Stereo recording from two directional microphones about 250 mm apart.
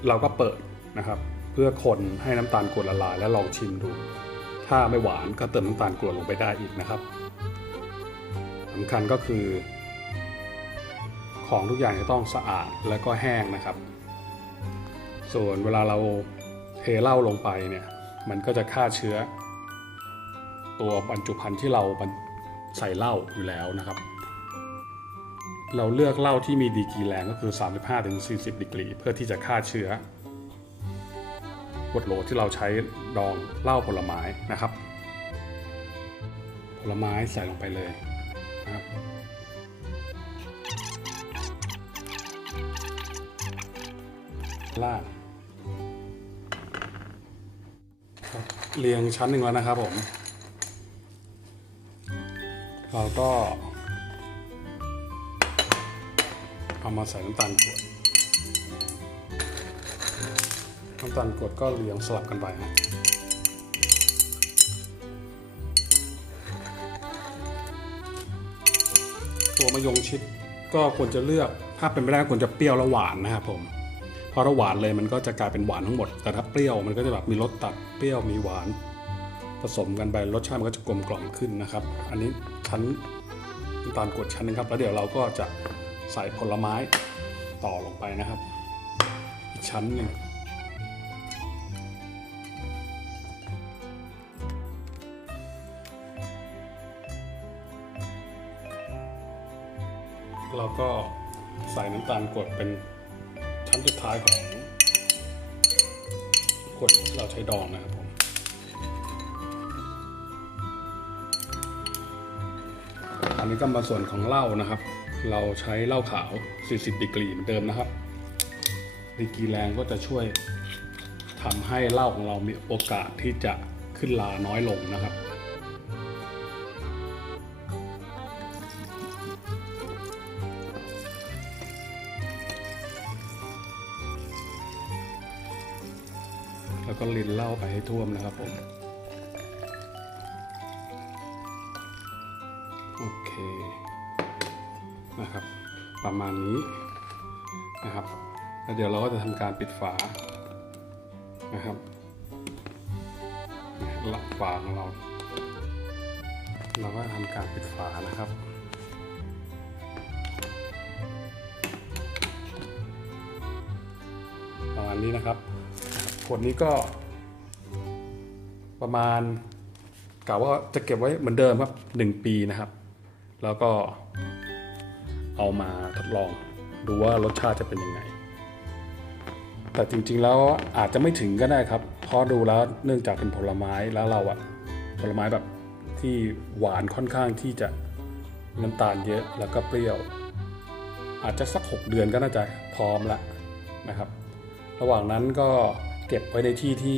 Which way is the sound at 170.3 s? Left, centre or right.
Centre.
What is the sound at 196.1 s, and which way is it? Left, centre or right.
Speech, centre.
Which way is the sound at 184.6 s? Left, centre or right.
Centre.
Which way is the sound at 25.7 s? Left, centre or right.
Centre.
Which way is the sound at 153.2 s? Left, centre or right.
Centre.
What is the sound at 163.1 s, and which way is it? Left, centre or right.
Music, centre.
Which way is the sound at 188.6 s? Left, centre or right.
Centre.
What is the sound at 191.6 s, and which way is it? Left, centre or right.
Speech, centre.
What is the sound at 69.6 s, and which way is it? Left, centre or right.
Speech, centre.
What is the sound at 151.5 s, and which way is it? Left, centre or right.
Speech, centre.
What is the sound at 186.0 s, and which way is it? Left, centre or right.
Speech, centre.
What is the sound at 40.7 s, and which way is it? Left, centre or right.
Music, centre.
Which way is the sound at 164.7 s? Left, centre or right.
Centre.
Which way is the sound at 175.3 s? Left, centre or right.
Centre.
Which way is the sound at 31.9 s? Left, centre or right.
Centre.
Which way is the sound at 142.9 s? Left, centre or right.
Centre.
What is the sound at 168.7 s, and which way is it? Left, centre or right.
Speech, centre.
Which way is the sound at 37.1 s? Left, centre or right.
Centre.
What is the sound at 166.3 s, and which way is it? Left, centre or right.
Speech, centre.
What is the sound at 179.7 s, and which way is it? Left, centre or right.
Speech, centre.